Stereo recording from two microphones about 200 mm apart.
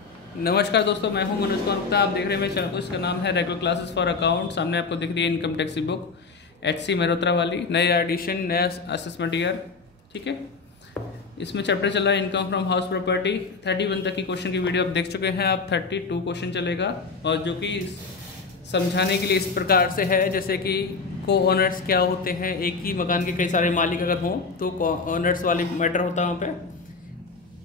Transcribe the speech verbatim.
नमस्कार दोस्तों, मैं हूं मनोज कुमार गुप्ता। आप देख रहे हैं मेरे चैनल को। इसका नाम है रेगुलर क्लासेस फॉर अकाउंट। सामने आपको दिख रही है इनकम टैक्स की बुक एच सी मेहरोत्रा वाली, नया एडिशन, नया असेसमेंट ईयर। ठीक है, इसमें चैप्टर चल रहा है income from house property. Thirty one तक की क्वेश्चन की वीडियो आप देख चुके हैं। अब थर्टी टू क्वेश्चन चलेगा, और जो कि समझाने के लिए इस प्रकार से है जैसे कि को ओनर्स क्या होते हैं। एक ही मकान के कई सारे मालिक अगर हों तो को ओनर्स वाली मैटर होता है वहाँ पे।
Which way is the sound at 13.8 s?
60° left (ahead or behind).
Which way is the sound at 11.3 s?
60° left (ahead or behind).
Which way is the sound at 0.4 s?
55° left (ahead or behind).